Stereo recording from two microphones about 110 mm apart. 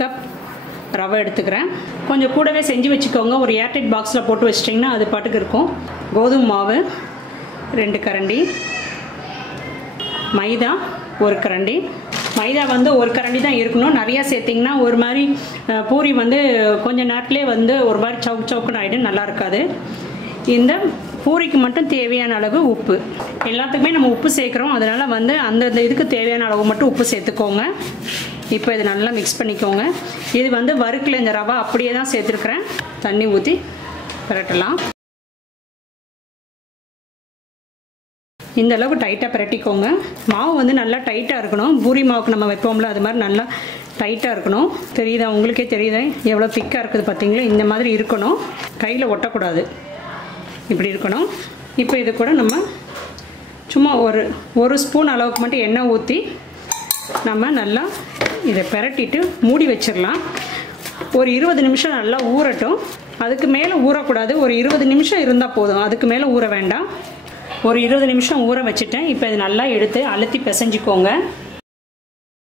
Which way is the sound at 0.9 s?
45° left (ahead or behind).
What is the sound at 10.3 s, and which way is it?
A woman's voice, 45° left (ahead or behind).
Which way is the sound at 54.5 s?
40° left (ahead or behind).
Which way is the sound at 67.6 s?
15° left (ahead or behind).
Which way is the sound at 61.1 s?
40° left (ahead or behind).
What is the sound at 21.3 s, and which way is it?
A woman's voice, 45° left (ahead or behind).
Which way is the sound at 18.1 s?
50° left (ahead or behind).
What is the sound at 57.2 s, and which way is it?
Speech, 40° left (ahead or behind).